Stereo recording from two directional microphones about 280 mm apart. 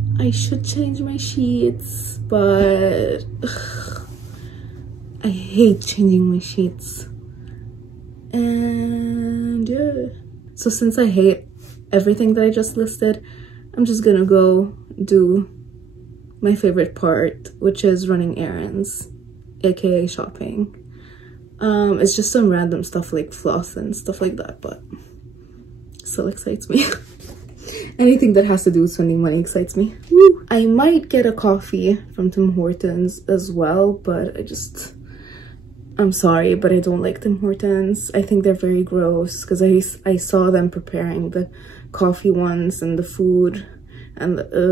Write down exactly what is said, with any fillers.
I should change my sheets, but ugh, I hate changing my sheets. And yeah. So since I hate everything that I just listed, I'm just gonna go do my favorite part, which is running errands, aka shopping. Um, it's just some random stuff like floss and stuff like that, but it still excites me. Anything that has to do with spending money excites me. Woo. I might get a coffee from Tim Hortons as well, but I just, I'm sorry, but I don't like Tim Hortons. I think they're very gross because I, I saw them preparing the coffee ones and the food and the, uh,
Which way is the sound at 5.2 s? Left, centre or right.
Left.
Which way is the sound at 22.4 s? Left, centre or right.
Left.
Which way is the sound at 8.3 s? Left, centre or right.
Left.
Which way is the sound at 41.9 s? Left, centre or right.
Centre.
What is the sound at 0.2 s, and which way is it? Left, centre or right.
Speech, left.